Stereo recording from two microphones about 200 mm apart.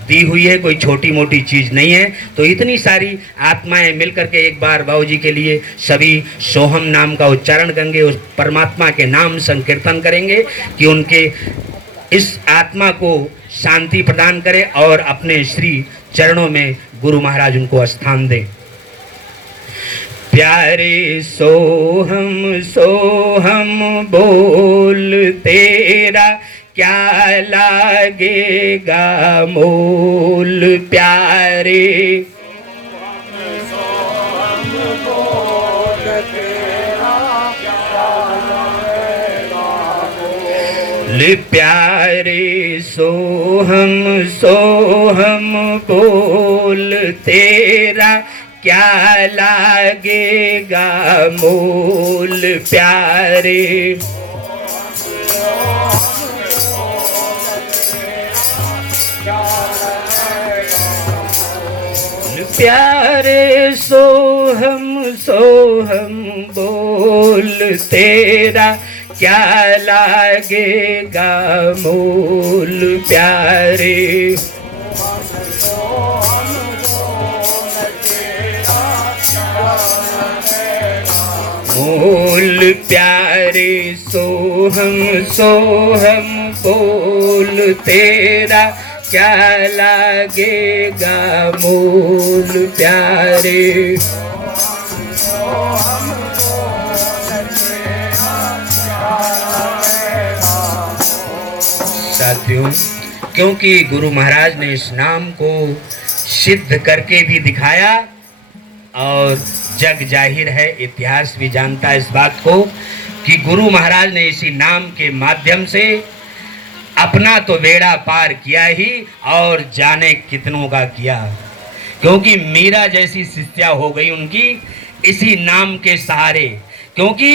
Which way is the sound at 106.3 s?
50° right (ahead or behind).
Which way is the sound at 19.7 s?
40° right (ahead or behind).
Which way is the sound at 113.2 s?
55° right (ahead or behind).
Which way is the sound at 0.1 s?
40° right (ahead or behind).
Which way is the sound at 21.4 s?
40° right (ahead or behind).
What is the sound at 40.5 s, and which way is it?
Music, 40° right (ahead or behind).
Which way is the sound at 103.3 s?
60° right (ahead or behind).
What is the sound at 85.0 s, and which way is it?
Music, 45° right (ahead or behind).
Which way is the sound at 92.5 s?
60° right (ahead or behind).